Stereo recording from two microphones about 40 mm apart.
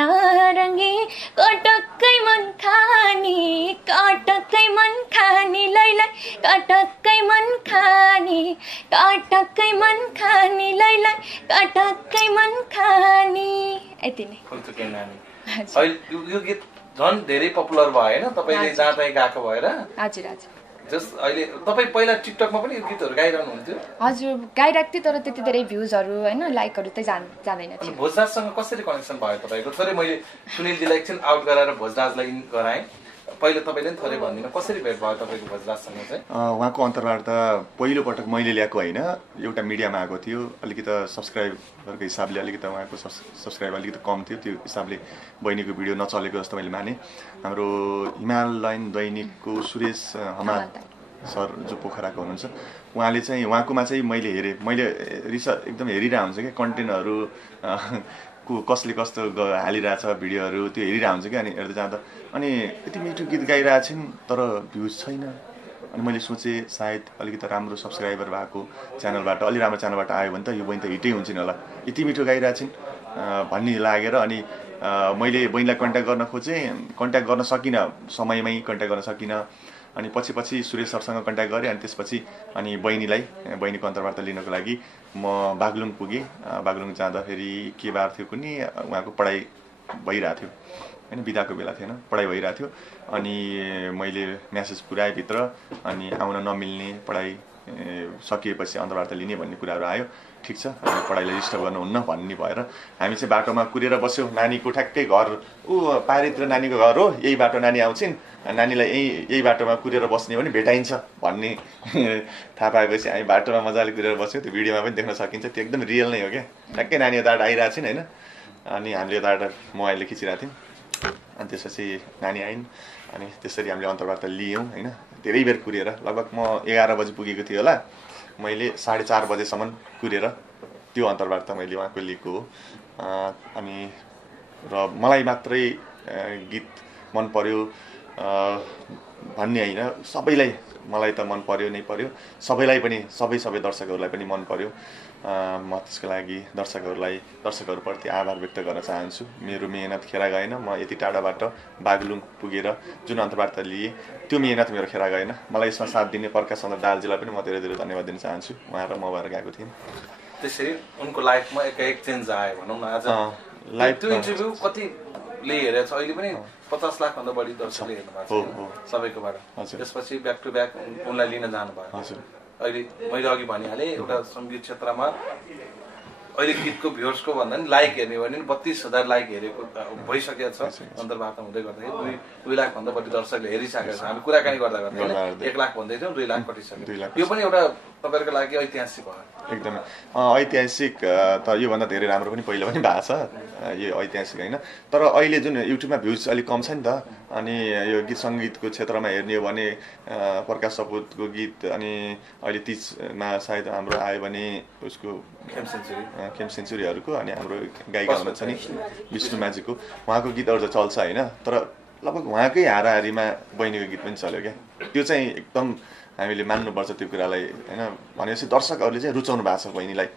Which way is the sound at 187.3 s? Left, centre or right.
Left.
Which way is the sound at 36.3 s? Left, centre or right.
Centre.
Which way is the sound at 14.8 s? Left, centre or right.
Centre.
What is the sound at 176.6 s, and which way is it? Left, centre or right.
A man's voice, left.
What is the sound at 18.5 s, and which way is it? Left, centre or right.
A man's voice, left.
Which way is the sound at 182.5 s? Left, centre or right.
Left.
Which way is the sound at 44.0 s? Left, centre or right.
Right.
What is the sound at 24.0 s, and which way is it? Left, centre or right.
A woman's voice, centre.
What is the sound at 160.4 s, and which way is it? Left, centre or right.
Speech, left.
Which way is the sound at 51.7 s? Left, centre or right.
Right.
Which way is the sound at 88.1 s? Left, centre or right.
Right.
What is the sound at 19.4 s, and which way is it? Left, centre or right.
Speech, left.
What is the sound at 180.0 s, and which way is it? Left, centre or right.
A man's voice, left.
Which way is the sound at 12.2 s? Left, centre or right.
Centre.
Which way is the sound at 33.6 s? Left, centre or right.
Left.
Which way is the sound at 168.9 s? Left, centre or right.
Left.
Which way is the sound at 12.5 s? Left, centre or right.
Centre.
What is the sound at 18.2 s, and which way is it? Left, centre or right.
Speech, centre.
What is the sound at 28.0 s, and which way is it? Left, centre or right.
A man's voice, left.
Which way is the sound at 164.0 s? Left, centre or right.
Left.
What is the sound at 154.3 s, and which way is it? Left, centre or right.
Speech, centre.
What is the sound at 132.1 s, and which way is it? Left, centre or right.
Speech, centre.